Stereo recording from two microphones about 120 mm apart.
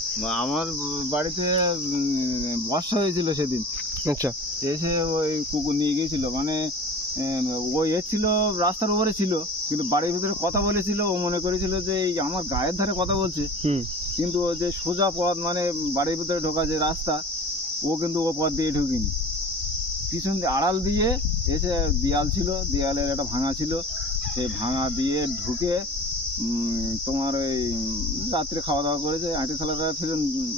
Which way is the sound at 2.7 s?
30° right (ahead or behind).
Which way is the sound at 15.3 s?
30° right (ahead or behind).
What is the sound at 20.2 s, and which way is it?
Cricket, 30° right (ahead or behind).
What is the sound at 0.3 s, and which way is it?
Cricket, centre (ahead or behind).